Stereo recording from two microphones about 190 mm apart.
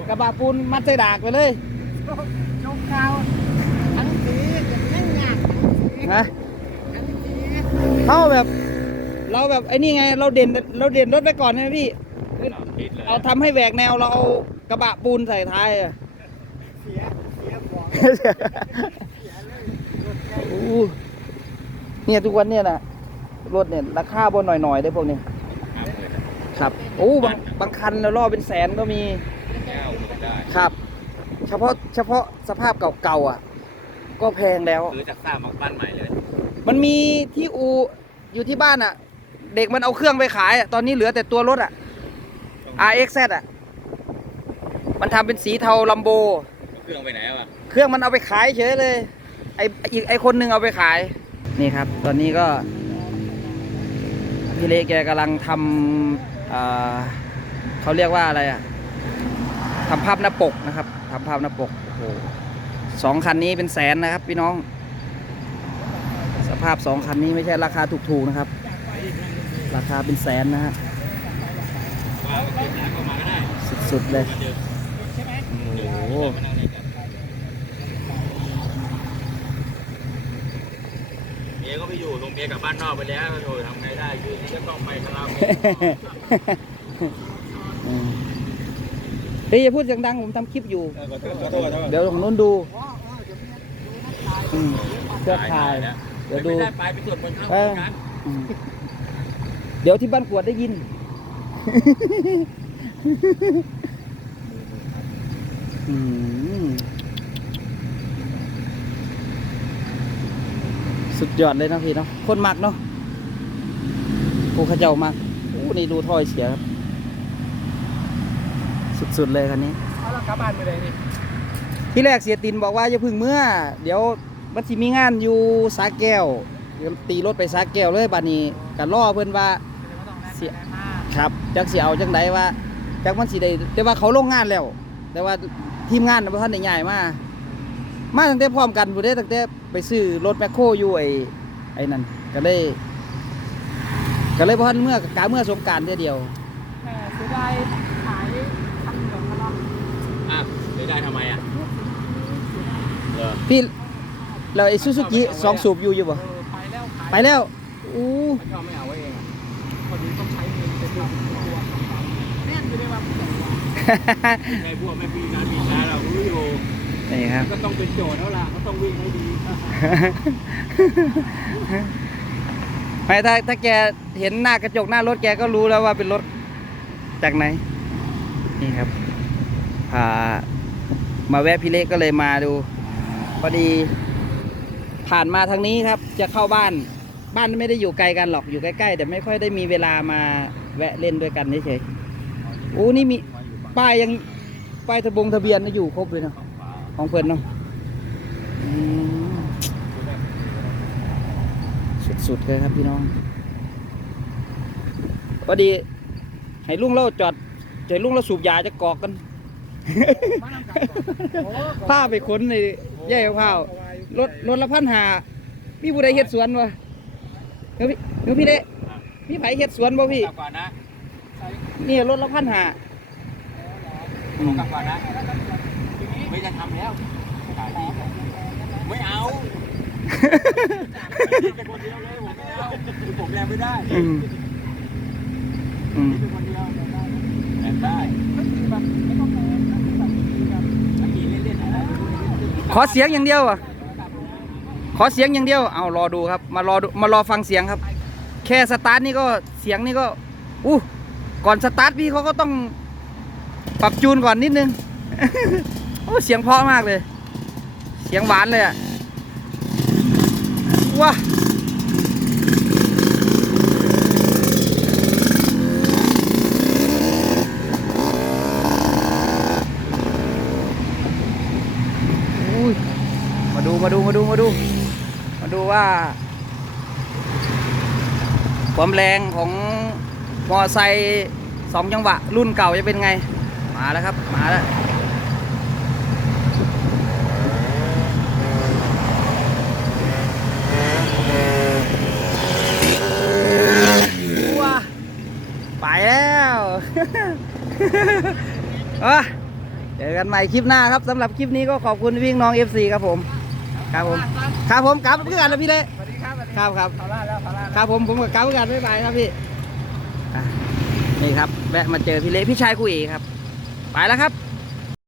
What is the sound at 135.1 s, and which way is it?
Speech, 25° left (ahead or behind).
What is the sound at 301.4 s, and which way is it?
Speech, 5° right (ahead or behind).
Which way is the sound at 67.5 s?
15° left (ahead or behind).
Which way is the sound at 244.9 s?
5° right (ahead or behind).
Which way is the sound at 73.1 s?
40° left (ahead or behind).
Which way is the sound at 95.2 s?
60° left (ahead or behind).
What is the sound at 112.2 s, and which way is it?
Speech, 30° left (ahead or behind).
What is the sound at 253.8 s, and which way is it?
Speech, 5° right (ahead or behind).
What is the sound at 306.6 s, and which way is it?
Speech, 35° left (ahead or behind).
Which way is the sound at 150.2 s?
30° left (ahead or behind).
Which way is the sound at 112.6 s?
30° left (ahead or behind).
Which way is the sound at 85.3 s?
30° left (ahead or behind).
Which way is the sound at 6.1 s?
25° left (ahead or behind).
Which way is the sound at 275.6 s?
10° right (ahead or behind).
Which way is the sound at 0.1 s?
40° left (ahead or behind).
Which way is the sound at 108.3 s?
60° left (ahead or behind).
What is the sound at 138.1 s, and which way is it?
Speech, 20° left (ahead or behind).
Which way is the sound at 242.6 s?
10° right (ahead or behind).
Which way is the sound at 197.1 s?
30° left (ahead or behind).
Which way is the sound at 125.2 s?
25° left (ahead or behind).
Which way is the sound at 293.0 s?
15° left (ahead or behind).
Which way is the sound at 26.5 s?
25° left (ahead or behind).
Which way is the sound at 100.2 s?
40° left (ahead or behind).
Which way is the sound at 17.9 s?
20° left (ahead or behind).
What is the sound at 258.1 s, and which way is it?
Speech, 5° right (ahead or behind).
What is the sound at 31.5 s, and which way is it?
Speech, 20° left (ahead or behind).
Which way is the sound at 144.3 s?
25° left (ahead or behind).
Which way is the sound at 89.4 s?
35° left (ahead or behind).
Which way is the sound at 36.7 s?
30° left (ahead or behind).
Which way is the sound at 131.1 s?
25° left (ahead or behind).